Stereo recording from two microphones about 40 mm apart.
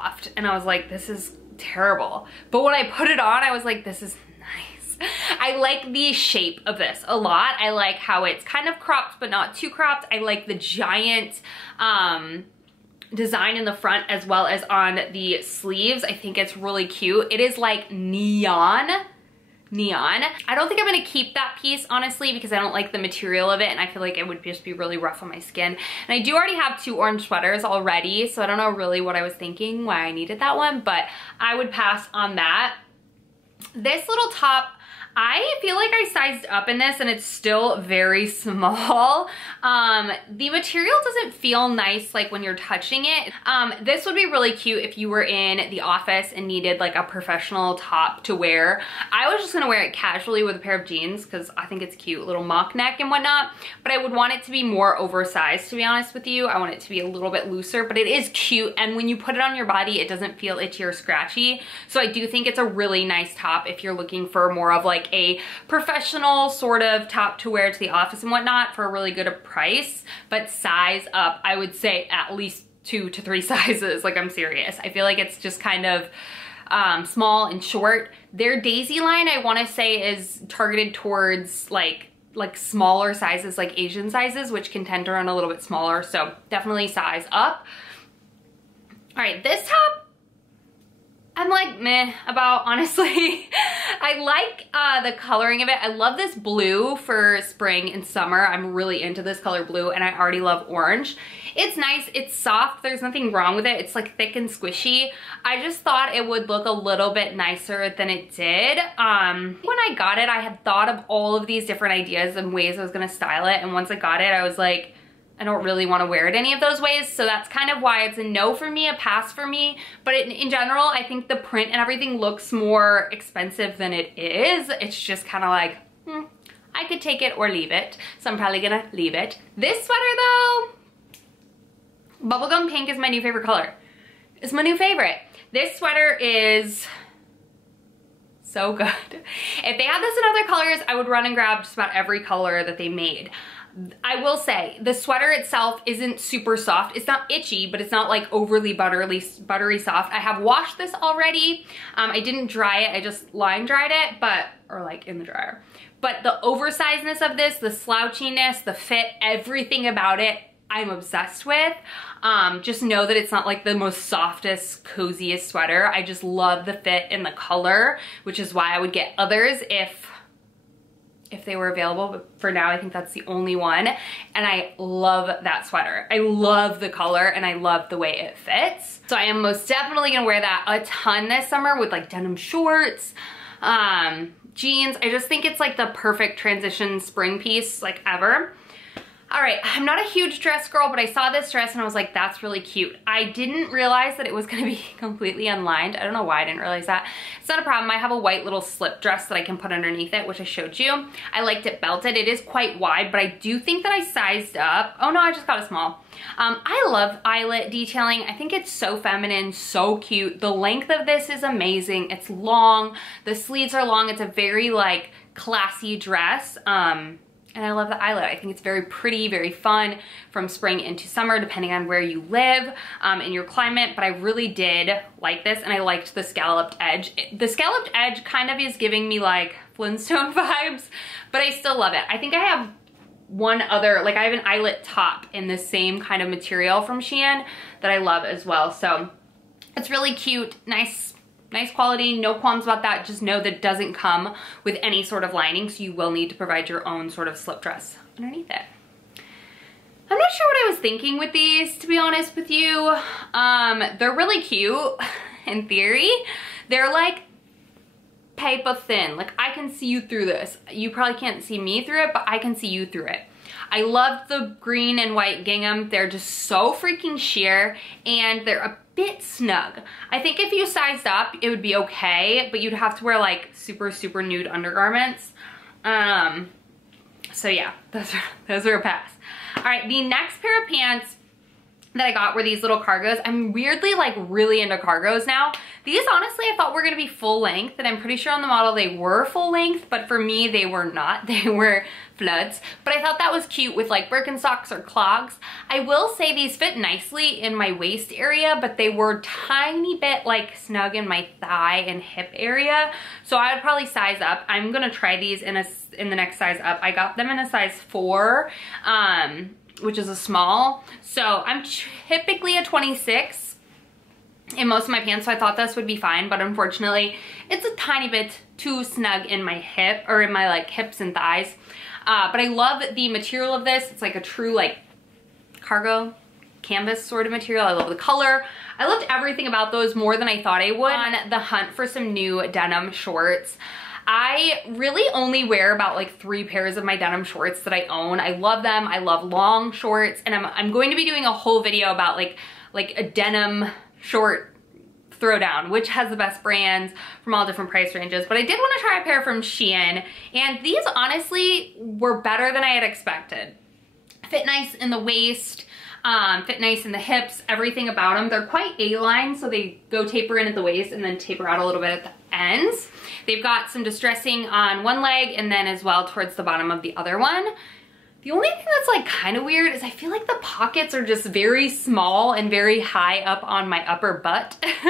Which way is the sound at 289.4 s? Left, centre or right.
Right.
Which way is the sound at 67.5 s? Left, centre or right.
Centre.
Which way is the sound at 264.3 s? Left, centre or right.
Centre.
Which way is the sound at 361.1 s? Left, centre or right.
Right.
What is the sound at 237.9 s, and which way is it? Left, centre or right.
Speech, right.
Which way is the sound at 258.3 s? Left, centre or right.
Centre.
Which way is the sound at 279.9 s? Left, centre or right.
Centre.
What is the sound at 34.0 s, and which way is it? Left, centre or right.
A woman's voice, centre.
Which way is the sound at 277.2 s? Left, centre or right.
Centre.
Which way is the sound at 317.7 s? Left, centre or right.
Centre.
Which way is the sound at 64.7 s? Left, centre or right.
Centre.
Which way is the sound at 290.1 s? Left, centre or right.
Centre.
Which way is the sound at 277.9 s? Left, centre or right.
Centre.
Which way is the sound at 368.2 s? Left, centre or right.
Centre.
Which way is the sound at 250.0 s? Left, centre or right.
Centre.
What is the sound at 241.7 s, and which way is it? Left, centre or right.
A woman's voice, right.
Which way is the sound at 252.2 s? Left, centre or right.
Centre.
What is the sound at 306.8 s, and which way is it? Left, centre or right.
A woman's voice, centre.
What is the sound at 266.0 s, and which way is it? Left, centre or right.
A woman's voice, centre.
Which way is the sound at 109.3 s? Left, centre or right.
Right.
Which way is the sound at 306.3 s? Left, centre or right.
Right.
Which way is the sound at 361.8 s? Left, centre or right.
Centre.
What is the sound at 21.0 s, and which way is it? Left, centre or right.
Speech, centre.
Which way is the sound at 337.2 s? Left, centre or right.
Right.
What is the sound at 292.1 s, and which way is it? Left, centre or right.
A woman's voice, centre.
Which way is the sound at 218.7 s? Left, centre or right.
Right.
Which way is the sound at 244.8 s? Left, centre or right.
Right.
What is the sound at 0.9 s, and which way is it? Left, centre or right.
Speech, right.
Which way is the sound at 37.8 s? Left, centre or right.
Centre.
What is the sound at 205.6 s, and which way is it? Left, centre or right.
A woman's voice, right.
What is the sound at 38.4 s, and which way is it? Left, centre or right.
A woman's voice, right.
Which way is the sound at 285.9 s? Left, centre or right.
Right.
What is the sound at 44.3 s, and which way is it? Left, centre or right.
Speech, centre.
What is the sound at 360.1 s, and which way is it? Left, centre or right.
A woman's voice, right.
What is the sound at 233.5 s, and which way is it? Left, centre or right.
Speech, right.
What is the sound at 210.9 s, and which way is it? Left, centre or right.
A woman's voice, centre.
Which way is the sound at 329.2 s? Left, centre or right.
Right.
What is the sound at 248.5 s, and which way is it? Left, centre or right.
A woman's voice, centre.